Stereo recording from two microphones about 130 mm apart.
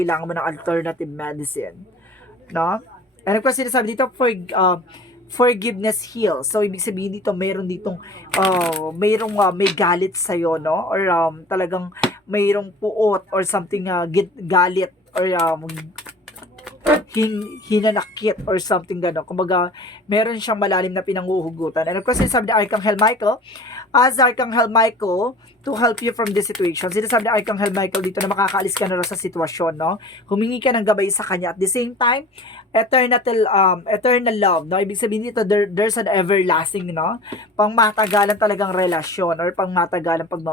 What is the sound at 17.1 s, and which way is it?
Speech, 25° left (ahead or behind).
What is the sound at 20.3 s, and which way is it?
Speech, 35° left (ahead or behind).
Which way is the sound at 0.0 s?
20° left (ahead or behind).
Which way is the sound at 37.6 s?
30° left (ahead or behind).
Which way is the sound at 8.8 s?
25° left (ahead or behind).